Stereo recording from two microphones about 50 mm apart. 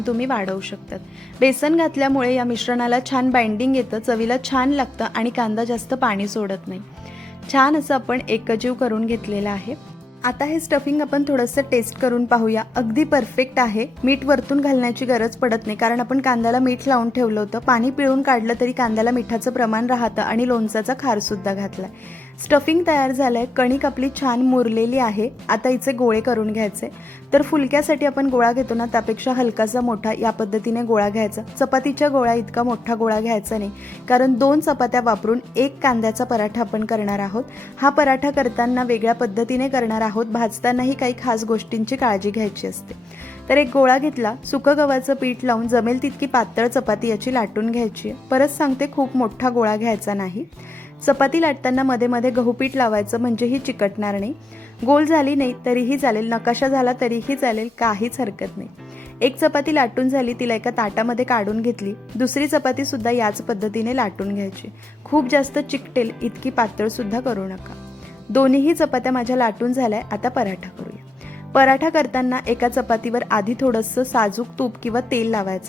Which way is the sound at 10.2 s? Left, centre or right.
Left.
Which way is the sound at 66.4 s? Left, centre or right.
Left.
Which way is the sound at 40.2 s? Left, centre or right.
Left.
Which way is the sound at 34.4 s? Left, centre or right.
Left.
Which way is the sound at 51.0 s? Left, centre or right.
Left.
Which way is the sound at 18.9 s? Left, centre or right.
Left.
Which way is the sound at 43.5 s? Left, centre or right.
Left.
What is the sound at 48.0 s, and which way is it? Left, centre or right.
A woman's voice, left.